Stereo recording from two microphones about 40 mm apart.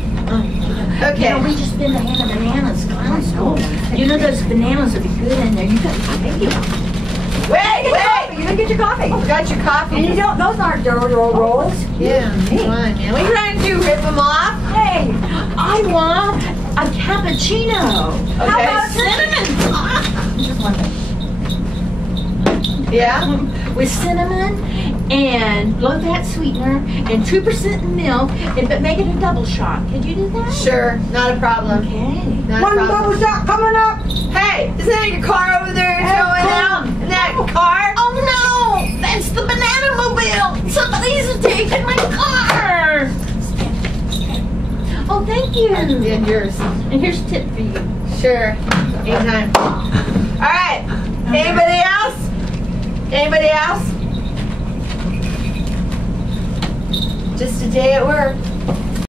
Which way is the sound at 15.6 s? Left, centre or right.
Centre.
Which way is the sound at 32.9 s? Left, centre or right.
Left.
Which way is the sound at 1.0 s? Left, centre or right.
Centre.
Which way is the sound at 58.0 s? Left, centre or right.
Centre.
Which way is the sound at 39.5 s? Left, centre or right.
Centre.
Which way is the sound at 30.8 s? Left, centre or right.
Centre.